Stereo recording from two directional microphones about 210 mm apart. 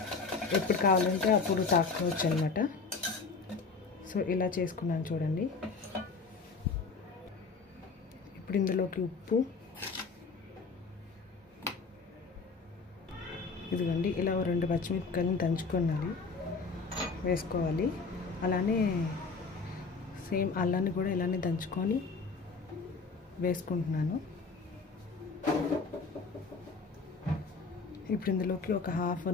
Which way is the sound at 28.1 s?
45° left (ahead or behind).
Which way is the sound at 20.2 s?
40° left (ahead or behind).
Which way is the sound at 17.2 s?
50° left (ahead or behind).